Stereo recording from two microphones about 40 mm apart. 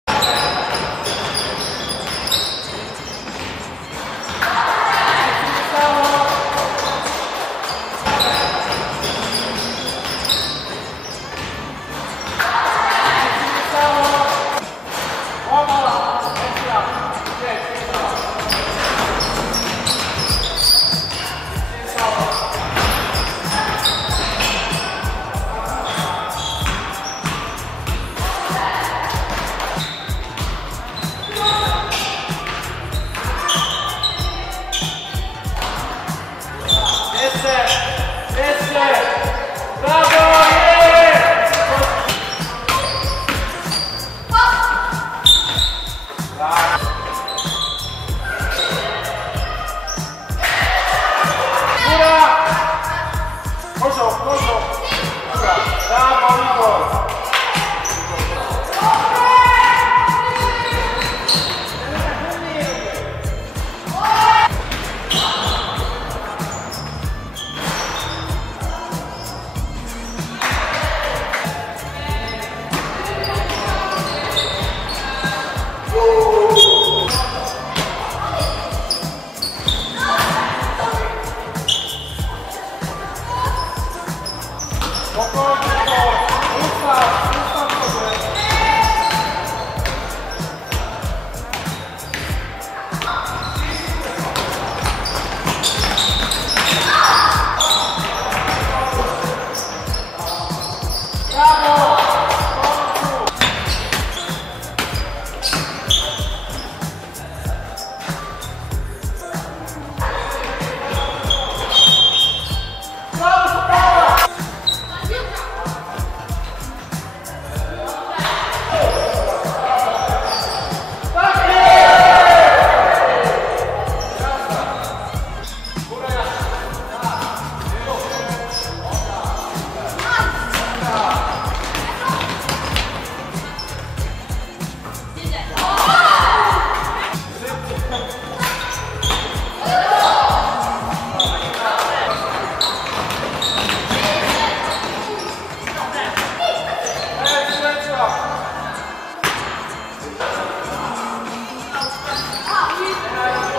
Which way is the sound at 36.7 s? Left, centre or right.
Centre.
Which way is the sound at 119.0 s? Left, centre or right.
Centre.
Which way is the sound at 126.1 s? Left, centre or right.
Centre.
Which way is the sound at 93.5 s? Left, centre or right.
Centre.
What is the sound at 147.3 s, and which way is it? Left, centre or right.
Basketball bounce, centre.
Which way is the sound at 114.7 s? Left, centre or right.
Centre.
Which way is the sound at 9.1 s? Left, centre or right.
Centre.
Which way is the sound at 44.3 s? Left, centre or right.
Centre.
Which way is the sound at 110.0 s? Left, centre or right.
Centre.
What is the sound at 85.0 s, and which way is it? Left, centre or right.
Basketball bounce, centre.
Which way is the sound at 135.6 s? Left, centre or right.
Centre.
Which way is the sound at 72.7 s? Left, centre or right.
Centre.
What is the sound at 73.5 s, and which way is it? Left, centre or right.
Basketball bounce, centre.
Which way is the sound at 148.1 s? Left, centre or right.
Centre.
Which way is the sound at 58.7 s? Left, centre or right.
Centre.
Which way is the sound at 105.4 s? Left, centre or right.
Centre.